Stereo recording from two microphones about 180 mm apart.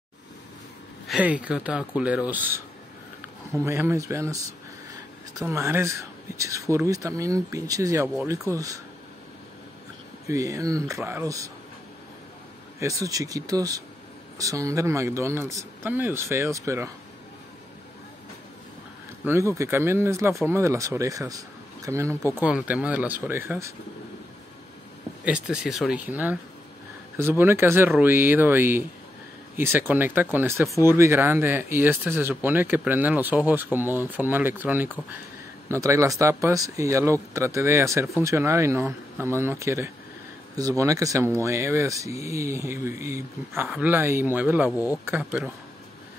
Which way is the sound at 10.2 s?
15° right (ahead or behind).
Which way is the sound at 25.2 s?
5° right (ahead or behind).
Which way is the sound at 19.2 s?
15° right (ahead or behind).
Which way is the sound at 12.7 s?
20° right (ahead or behind).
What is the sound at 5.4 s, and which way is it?
Speech, 15° right (ahead or behind).